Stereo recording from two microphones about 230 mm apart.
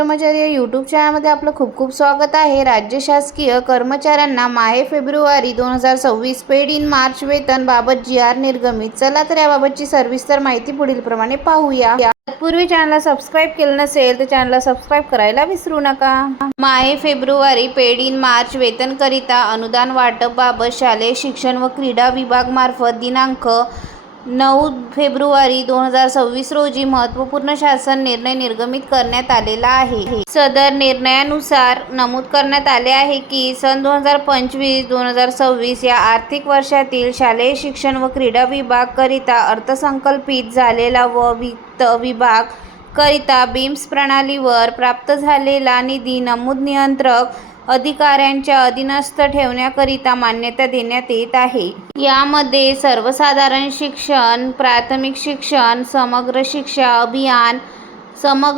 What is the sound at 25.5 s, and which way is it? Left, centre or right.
A woman's voice, centre.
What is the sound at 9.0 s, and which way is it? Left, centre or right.
A woman's voice, centre.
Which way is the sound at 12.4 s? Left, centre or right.
Centre.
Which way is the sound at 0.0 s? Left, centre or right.
Centre.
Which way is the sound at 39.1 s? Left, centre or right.
Centre.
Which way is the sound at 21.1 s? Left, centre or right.
Centre.